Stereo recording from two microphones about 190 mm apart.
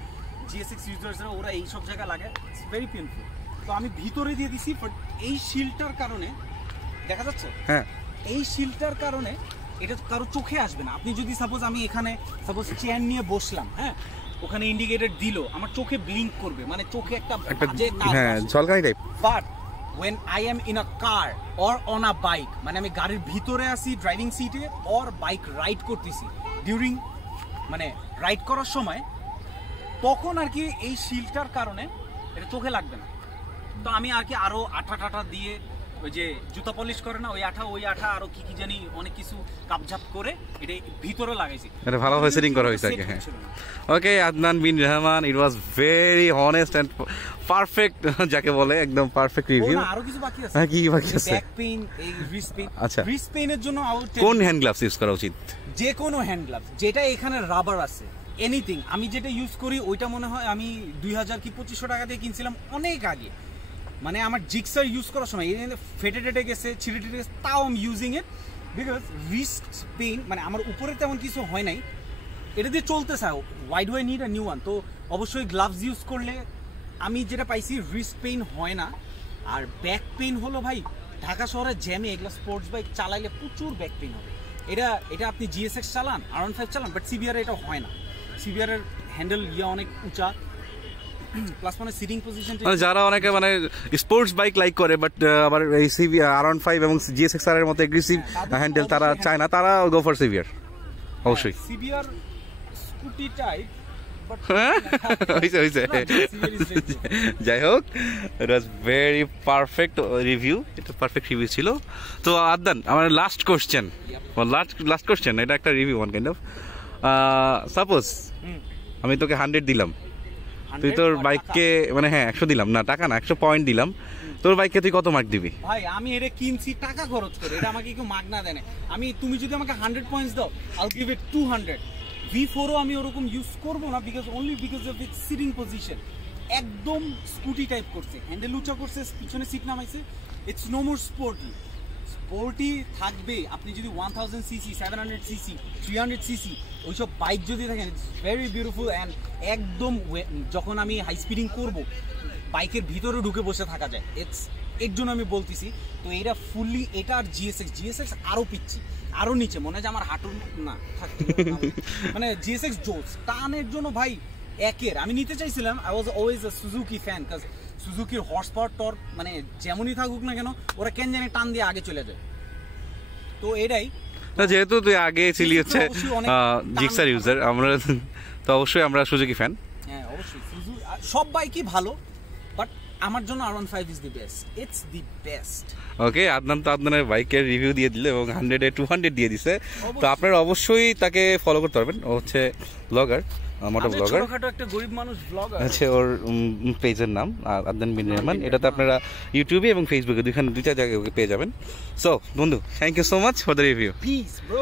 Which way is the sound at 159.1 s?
15° right (ahead or behind).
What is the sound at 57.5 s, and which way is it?
Speech, 15° right (ahead or behind).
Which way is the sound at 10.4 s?
35° right (ahead or behind).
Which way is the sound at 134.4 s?
35° right (ahead or behind).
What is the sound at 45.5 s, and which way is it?
Speech, 15° left (ahead or behind).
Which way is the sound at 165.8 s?
15° right (ahead or behind).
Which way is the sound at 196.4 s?
Centre (ahead or behind).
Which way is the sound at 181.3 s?
Centre (ahead or behind).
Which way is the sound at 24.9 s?
15° right (ahead or behind).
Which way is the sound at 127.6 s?
15° right (ahead or behind).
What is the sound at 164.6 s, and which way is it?
Speech, 30° right (ahead or behind).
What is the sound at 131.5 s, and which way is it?
Speech, 35° right (ahead or behind).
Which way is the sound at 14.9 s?
35° right (ahead or behind).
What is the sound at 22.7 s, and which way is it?
A man's voice, centre (ahead or behind).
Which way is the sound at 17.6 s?
15° right (ahead or behind).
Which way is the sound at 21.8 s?
Centre (ahead or behind).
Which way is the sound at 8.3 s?
15° right (ahead or behind).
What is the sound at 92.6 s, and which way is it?
Speech, 5° left (ahead or behind).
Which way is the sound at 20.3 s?
Centre (ahead or behind).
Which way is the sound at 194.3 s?
10° right (ahead or behind).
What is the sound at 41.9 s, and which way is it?
A man's voice, 10° left (ahead or behind).